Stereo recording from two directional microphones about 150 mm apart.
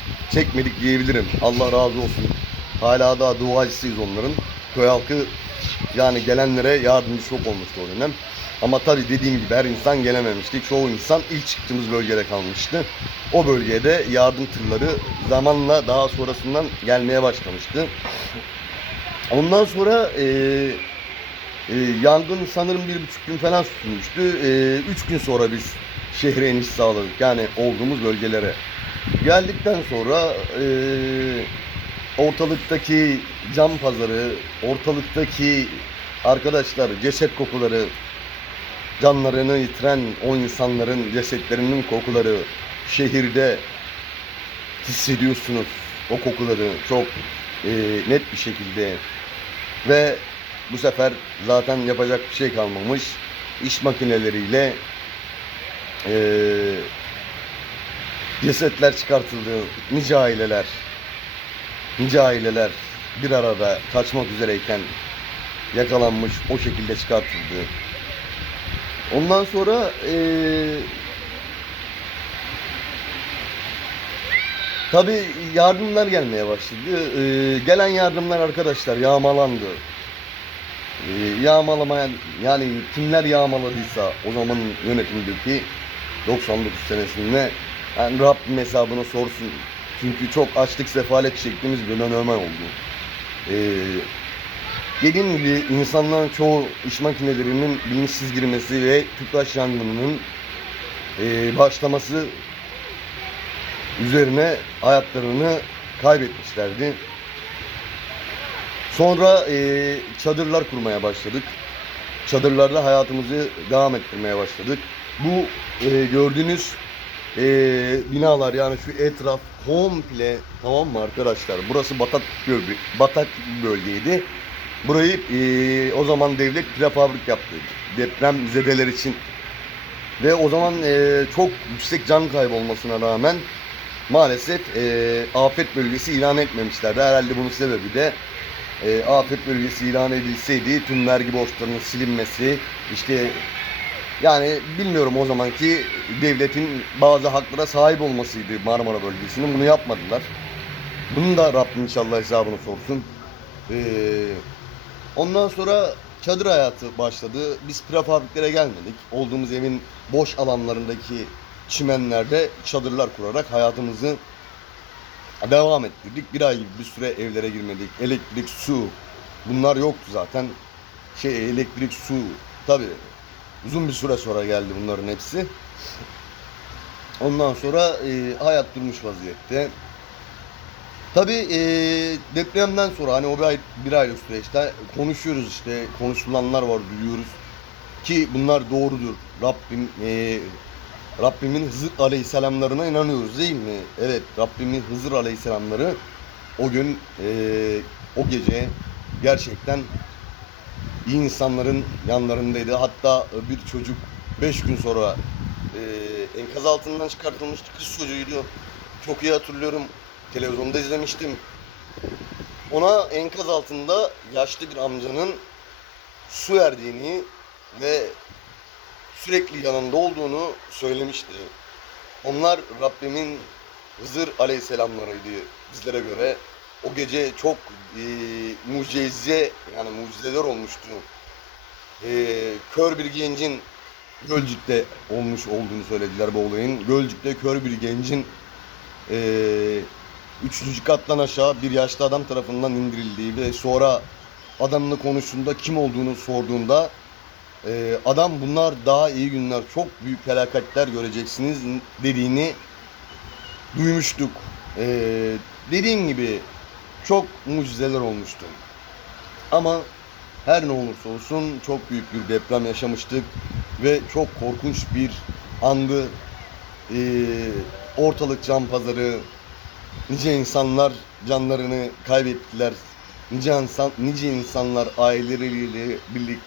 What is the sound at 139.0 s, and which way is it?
Speech, 10° left (ahead or behind).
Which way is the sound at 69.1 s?
10° left (ahead or behind).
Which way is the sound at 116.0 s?
20° left (ahead or behind).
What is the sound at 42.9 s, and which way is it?
Speech, 25° left (ahead or behind).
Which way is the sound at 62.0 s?
5° left (ahead or behind).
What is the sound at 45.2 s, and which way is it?
Speech, 10° left (ahead or behind).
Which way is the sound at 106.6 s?
10° left (ahead or behind).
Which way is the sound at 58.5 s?
5° left (ahead or behind).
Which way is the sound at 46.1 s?
10° left (ahead or behind).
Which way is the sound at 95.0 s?
10° left (ahead or behind).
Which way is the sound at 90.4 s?
10° left (ahead or behind).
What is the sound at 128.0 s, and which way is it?
Speech, 15° left (ahead or behind).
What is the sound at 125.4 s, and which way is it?
Speech, 20° left (ahead or behind).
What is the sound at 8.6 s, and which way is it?
Speech, 5° left (ahead or behind).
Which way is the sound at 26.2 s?
25° left (ahead or behind).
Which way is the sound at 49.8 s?
10° left (ahead or behind).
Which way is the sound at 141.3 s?
5° left (ahead or behind).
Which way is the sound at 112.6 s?
5° left (ahead or behind).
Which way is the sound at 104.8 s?
5° left (ahead or behind).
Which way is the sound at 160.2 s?
40° left (ahead or behind).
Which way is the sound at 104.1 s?
15° left (ahead or behind).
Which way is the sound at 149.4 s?
20° left (ahead or behind).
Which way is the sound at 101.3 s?
10° left (ahead or behind).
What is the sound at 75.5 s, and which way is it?
Speech, 10° left (ahead or behind).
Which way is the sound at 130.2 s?
15° left (ahead or behind).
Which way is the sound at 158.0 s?
35° left (ahead or behind).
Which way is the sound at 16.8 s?
5° left (ahead or behind).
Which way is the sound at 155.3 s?
30° left (ahead or behind).